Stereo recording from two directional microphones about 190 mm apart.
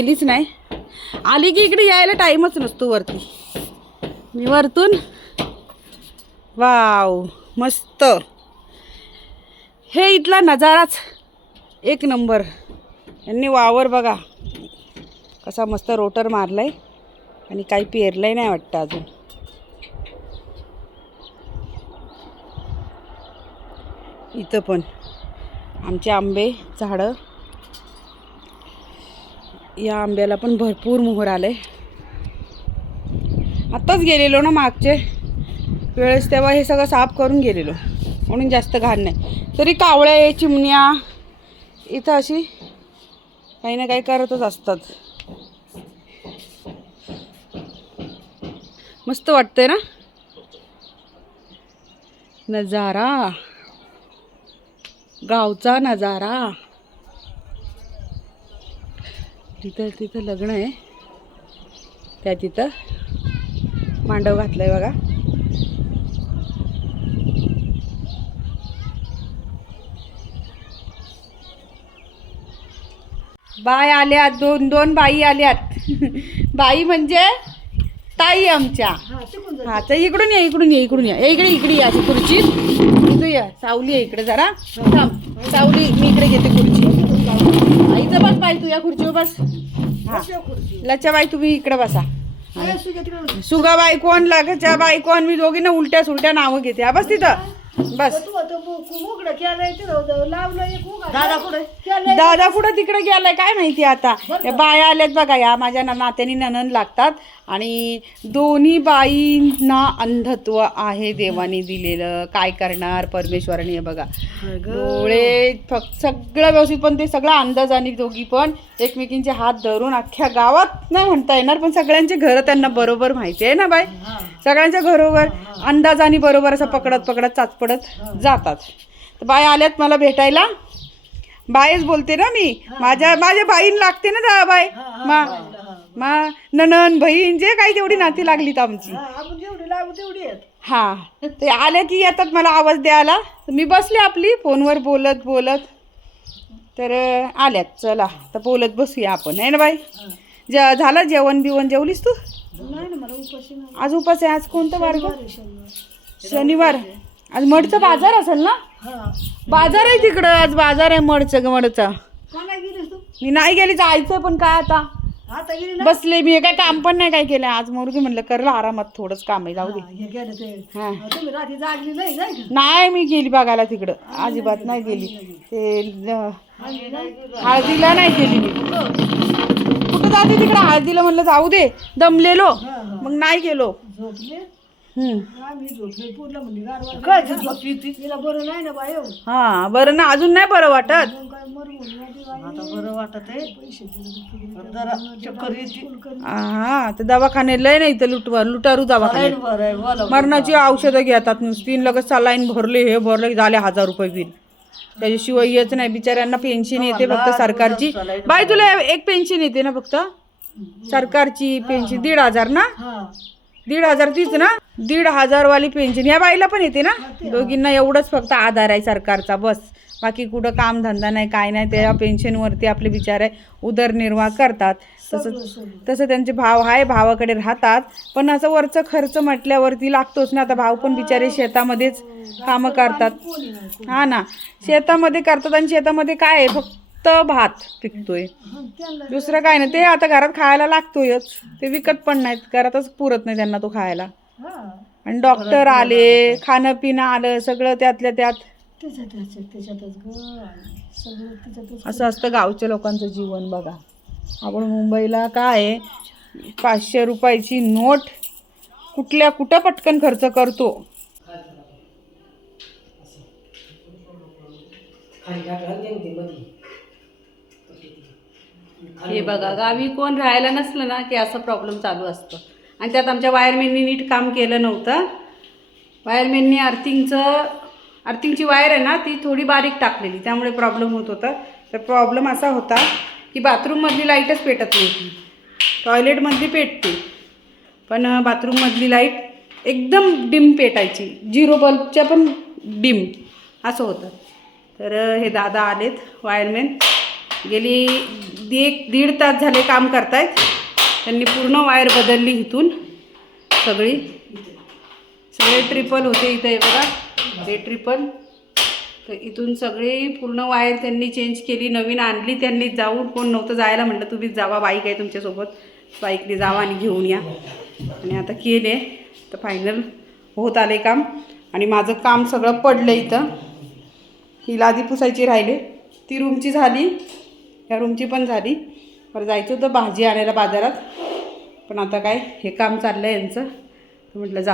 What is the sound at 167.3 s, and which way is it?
A woman's voice, 5° right (ahead or behind).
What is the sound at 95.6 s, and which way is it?
Speech, 10° right (ahead or behind).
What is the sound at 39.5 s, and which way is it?
Speech, 15° right (ahead or behind).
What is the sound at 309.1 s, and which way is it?
A woman's voice, centre (ahead or behind).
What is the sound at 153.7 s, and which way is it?
A woman's voice, 5° right (ahead or behind).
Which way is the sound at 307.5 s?
15° left (ahead or behind).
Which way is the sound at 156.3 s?
10° right (ahead or behind).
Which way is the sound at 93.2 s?
25° right (ahead or behind).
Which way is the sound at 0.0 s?
25° right (ahead or behind).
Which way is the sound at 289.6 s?
10° right (ahead or behind).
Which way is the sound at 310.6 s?
Centre (ahead or behind).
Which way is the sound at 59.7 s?
5° left (ahead or behind).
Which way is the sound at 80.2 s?
30° right (ahead or behind).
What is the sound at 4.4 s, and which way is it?
Speech, 20° right (ahead or behind).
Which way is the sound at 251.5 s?
5° right (ahead or behind).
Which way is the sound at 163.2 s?
10° right (ahead or behind).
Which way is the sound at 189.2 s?
10° right (ahead or behind).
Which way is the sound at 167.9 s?
5° left (ahead or behind).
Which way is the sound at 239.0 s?
5° right (ahead or behind).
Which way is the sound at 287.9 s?
5° right (ahead or behind).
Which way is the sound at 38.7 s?
60° right (ahead or behind).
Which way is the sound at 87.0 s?
45° right (ahead or behind).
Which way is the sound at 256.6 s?
5° right (ahead or behind).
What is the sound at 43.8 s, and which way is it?
Speech, 10° right (ahead or behind).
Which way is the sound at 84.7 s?
40° right (ahead or behind).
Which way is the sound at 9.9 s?
10° right (ahead or behind).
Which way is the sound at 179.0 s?
20° right (ahead or behind).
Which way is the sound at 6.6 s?
10° right (ahead or behind).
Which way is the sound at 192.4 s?
5° left (ahead or behind).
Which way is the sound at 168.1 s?
10° right (ahead or behind).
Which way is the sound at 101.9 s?
20° right (ahead or behind).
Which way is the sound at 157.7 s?
20° right (ahead or behind).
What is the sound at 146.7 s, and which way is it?
A woman's voice, 5° right (ahead or behind).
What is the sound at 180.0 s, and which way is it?
Speech, 30° right (ahead or behind).